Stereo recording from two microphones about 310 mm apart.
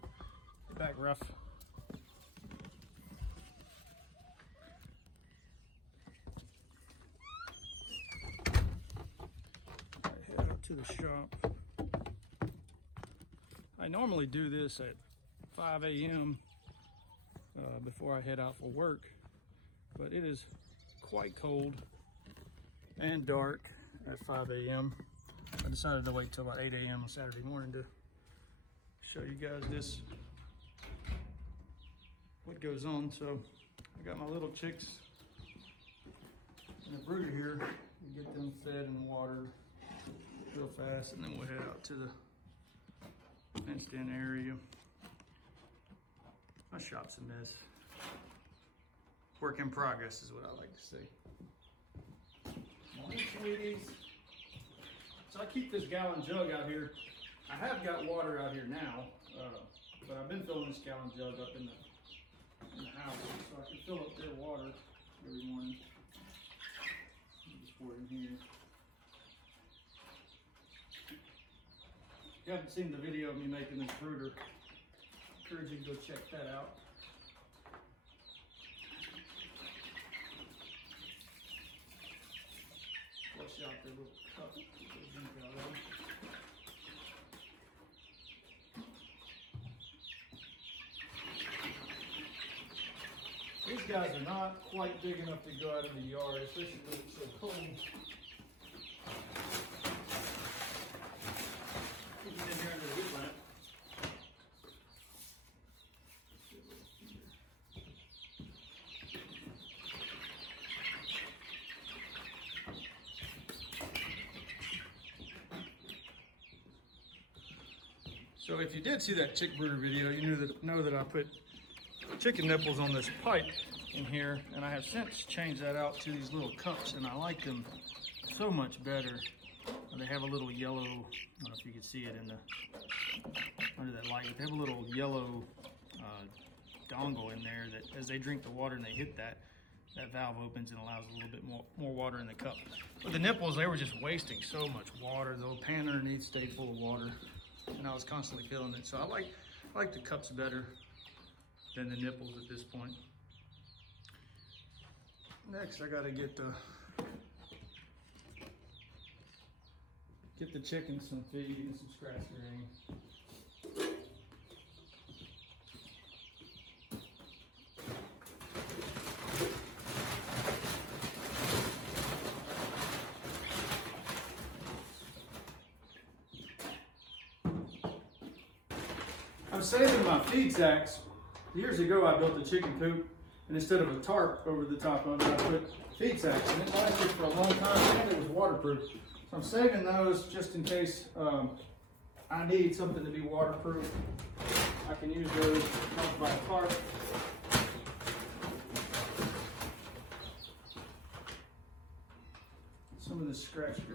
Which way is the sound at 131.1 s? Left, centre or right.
Centre.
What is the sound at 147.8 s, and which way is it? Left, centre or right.
Speech, centre.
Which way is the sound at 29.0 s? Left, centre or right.
Centre.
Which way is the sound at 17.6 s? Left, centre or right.
Left.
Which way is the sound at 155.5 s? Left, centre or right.
Centre.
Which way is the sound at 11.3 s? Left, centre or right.
Centre.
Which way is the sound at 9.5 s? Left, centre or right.
Centre.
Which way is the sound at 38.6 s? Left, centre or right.
Centre.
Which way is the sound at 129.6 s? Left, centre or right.
Centre.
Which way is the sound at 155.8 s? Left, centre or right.
Centre.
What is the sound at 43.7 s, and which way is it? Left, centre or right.
Speech, centre.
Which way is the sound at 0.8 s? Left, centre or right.
Centre.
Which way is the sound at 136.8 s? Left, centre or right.
Centre.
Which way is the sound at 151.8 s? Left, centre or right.
Centre.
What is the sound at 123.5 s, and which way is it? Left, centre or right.
Bird, centre.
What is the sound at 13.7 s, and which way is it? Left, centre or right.
Speech, centre.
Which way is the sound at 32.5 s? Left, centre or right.
Centre.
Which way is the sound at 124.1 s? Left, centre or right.
Centre.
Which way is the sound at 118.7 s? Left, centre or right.
Centre.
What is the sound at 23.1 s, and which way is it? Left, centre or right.
Speech, centre.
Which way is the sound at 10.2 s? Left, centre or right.
Left.